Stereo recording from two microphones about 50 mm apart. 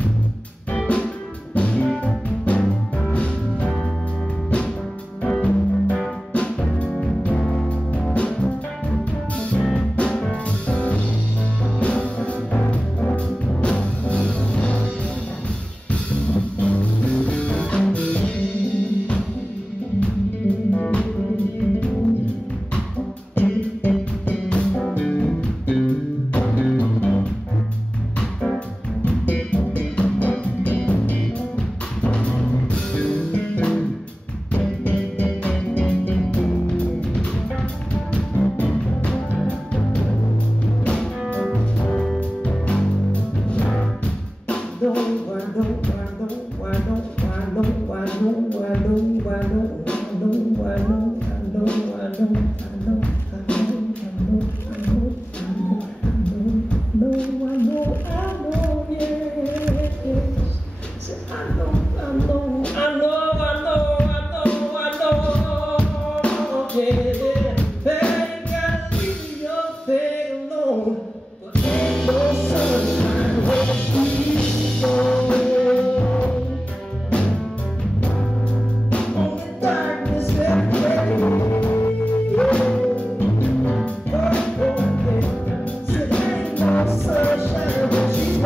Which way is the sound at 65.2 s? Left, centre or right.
Left.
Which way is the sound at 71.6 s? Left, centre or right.
Left.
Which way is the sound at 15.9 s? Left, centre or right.
Left.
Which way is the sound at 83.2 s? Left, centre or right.
Left.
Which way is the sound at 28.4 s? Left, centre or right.
Left.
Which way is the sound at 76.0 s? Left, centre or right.
Left.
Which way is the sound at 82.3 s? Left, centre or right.
Centre.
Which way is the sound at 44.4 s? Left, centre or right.
Left.